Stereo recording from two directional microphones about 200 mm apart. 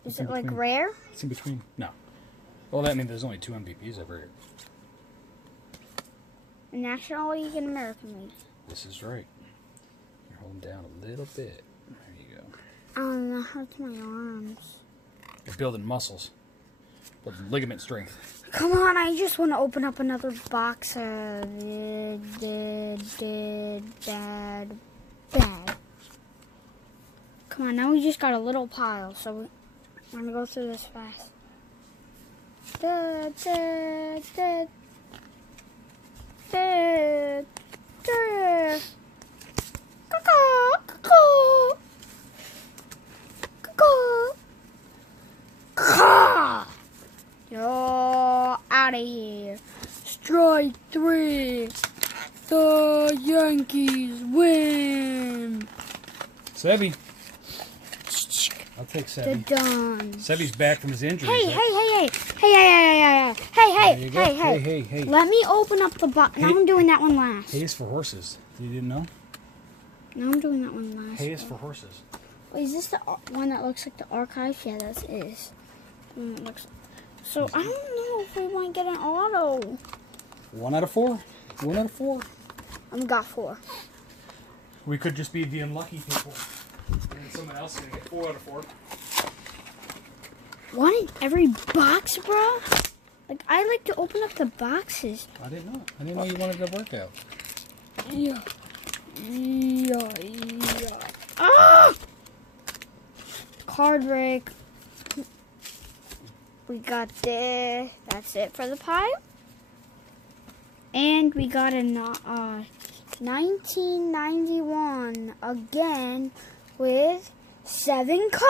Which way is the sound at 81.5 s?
Centre (ahead or behind).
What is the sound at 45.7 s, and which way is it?
Wail, 15° left (ahead or behind).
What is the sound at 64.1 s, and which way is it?
Speech, 10° left (ahead or behind).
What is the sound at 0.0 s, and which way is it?
Speech, 15° left (ahead or behind).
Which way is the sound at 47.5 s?
10° left (ahead or behind).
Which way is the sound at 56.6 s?
35° right (ahead or behind).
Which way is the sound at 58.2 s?
Centre (ahead or behind).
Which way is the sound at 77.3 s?
35° left (ahead or behind).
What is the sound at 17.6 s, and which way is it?
Speech, 25° left (ahead or behind).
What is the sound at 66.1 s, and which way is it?
Speech, 45° left (ahead or behind).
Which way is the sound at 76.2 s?
25° left (ahead or behind).